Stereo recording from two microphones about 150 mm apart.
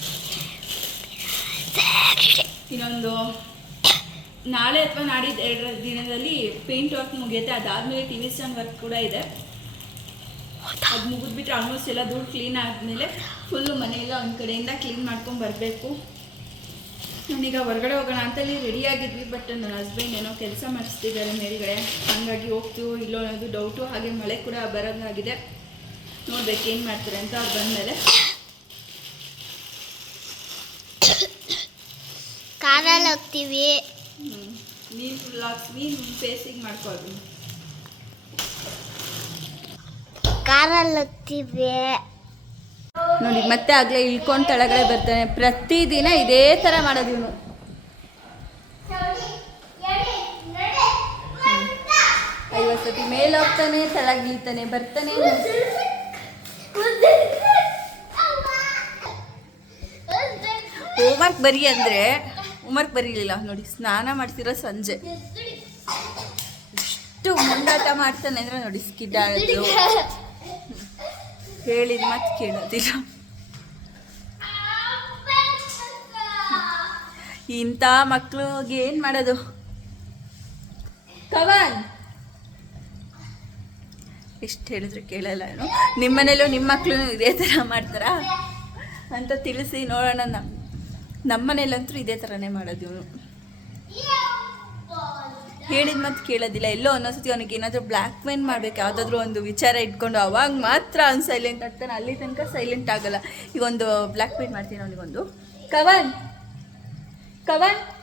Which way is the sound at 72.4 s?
Centre (ahead or behind).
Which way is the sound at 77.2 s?
Centre (ahead or behind).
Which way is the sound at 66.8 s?
5° left (ahead or behind).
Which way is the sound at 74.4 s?
20° left (ahead or behind).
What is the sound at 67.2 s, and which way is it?
A woman's voice, 20° left (ahead or behind).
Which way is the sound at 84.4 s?
Centre (ahead or behind).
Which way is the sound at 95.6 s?
5° left (ahead or behind).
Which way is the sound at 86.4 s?
Centre (ahead or behind).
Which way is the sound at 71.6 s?
10° right (ahead or behind).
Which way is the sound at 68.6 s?
25° right (ahead or behind).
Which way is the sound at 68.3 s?
5° right (ahead or behind).